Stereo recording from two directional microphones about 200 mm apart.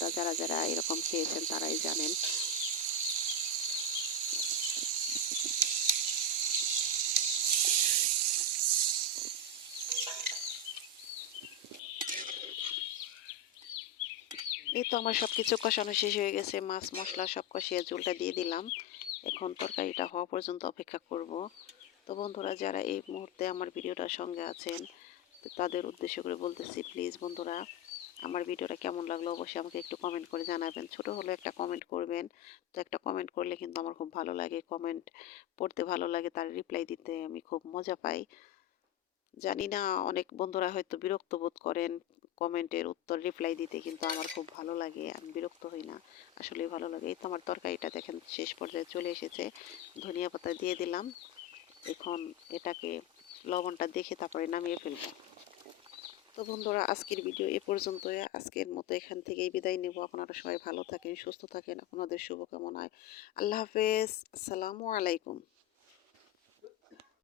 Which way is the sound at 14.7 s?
50° left (ahead or behind).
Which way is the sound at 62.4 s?
35° left (ahead or behind).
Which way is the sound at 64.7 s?
35° left (ahead or behind).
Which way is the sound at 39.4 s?
50° left (ahead or behind).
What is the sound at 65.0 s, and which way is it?
Speech, 50° left (ahead or behind).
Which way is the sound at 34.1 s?
45° left (ahead or behind).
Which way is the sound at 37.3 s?
35° left (ahead or behind).